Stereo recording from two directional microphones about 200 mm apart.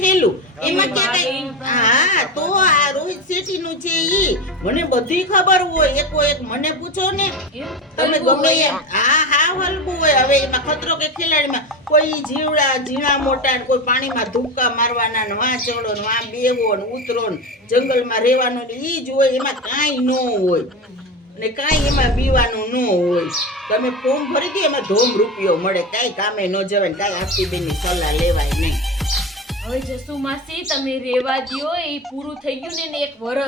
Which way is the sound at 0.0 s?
40° left (ahead or behind).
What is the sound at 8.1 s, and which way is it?
A man's voice, 40° left (ahead or behind).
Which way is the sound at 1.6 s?
40° left (ahead or behind).